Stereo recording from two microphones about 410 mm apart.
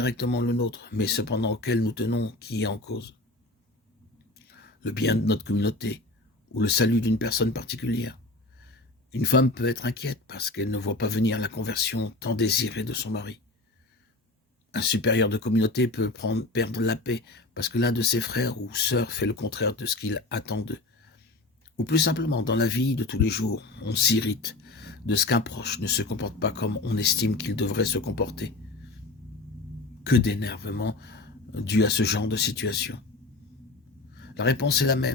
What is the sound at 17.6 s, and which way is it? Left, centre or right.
Speech, left.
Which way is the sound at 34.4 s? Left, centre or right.
Left.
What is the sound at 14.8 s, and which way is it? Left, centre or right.
Speech, left.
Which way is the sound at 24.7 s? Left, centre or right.
Left.